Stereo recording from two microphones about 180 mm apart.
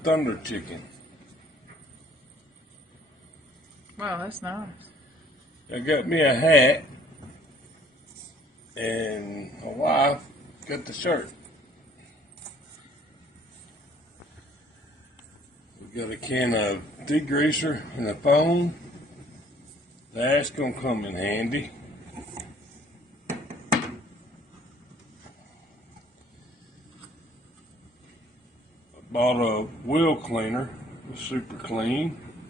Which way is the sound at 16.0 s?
65° left (ahead or behind).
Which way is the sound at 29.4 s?
55° left (ahead or behind).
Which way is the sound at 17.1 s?
65° left (ahead or behind).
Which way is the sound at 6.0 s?
60° left (ahead or behind).